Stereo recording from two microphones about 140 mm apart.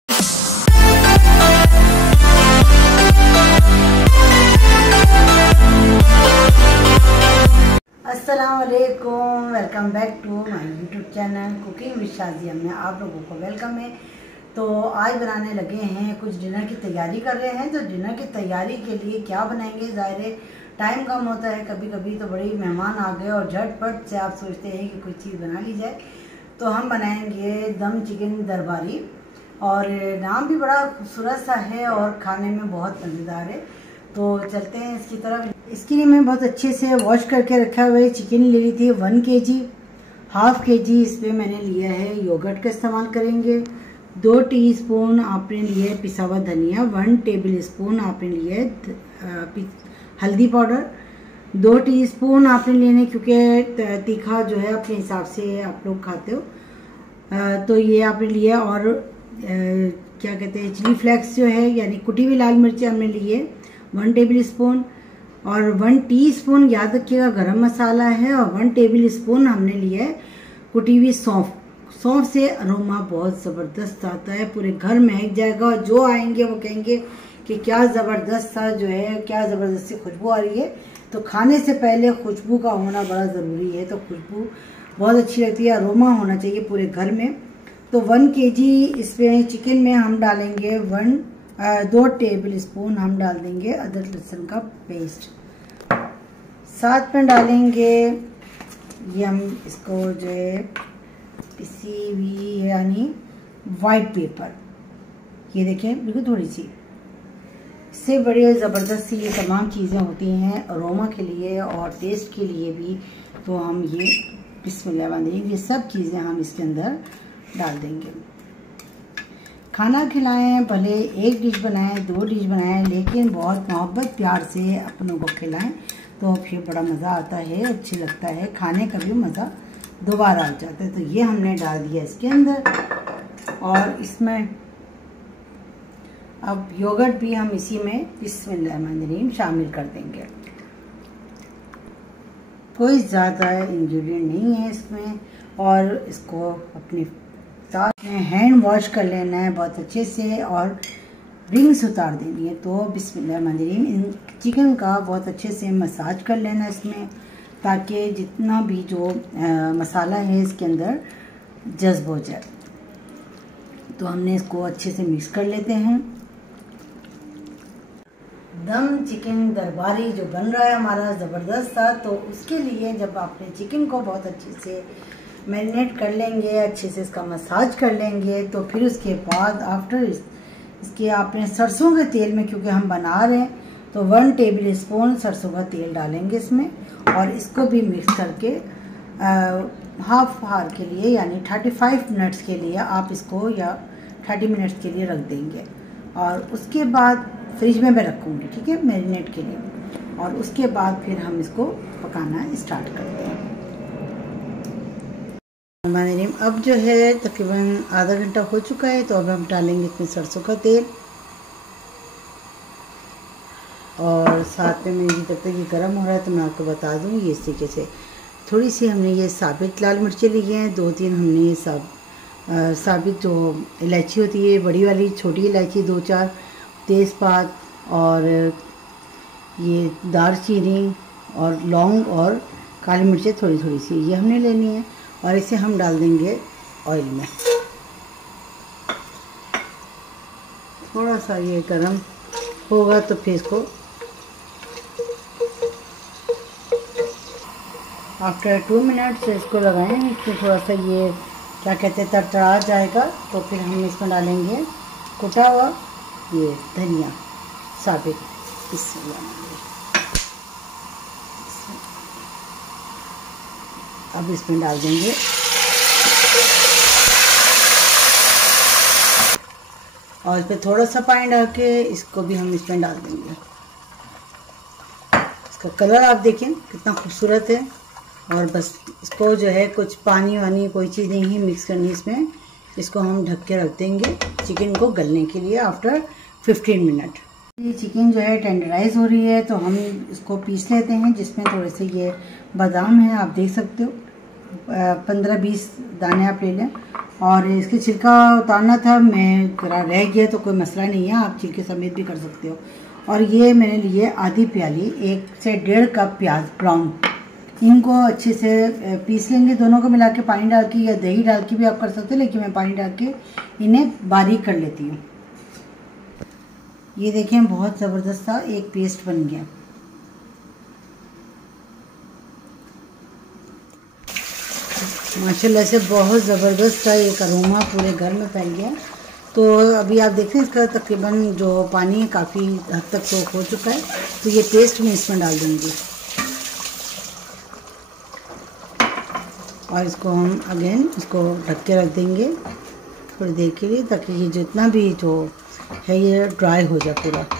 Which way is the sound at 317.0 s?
20° right (ahead or behind).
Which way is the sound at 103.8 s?
45° left (ahead or behind).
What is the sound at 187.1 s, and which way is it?
A woman's voice, 15° left (ahead or behind).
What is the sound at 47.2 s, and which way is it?
Speech, 5° left (ahead or behind).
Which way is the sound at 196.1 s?
25° left (ahead or behind).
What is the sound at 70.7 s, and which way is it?
A woman's voice, 10° left (ahead or behind).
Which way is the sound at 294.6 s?
30° left (ahead or behind).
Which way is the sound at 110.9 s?
15° left (ahead or behind).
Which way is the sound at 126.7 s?
60° left (ahead or behind).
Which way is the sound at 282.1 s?
75° right (ahead or behind).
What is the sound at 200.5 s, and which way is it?
A woman's voice, 15° left (ahead or behind).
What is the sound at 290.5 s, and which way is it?
Speech, 30° left (ahead or behind).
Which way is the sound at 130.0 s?
55° left (ahead or behind).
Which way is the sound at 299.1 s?
40° left (ahead or behind).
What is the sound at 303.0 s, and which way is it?
A woman's voice, 20° left (ahead or behind).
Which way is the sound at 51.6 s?
5° left (ahead or behind).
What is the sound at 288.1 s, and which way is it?
Speech, 30° left (ahead or behind).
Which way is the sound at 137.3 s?
20° left (ahead or behind).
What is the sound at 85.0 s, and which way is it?
A woman's voice, 15° left (ahead or behind).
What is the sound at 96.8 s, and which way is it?
Speech, 5° left (ahead or behind).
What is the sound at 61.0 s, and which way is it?
A woman's voice, 10° left (ahead or behind).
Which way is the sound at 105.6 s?
40° left (ahead or behind).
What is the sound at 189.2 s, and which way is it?
A woman's voice, 25° left (ahead or behind).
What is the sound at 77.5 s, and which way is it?
A woman's voice, centre (ahead or behind).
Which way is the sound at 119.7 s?
40° left (ahead or behind).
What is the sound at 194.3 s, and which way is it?
A woman's voice, 25° left (ahead or behind).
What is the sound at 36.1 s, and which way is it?
Speech, 20° left (ahead or behind).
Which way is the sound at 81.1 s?
20° left (ahead or behind).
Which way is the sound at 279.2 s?
70° right (ahead or behind).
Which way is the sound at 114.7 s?
40° left (ahead or behind).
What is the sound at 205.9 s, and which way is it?
Speech, 75° right (ahead or behind).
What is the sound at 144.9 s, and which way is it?
Speech, 5° left (ahead or behind).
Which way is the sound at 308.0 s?
20° left (ahead or behind).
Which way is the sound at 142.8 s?
30° left (ahead or behind).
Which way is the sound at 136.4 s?
30° left (ahead or behind).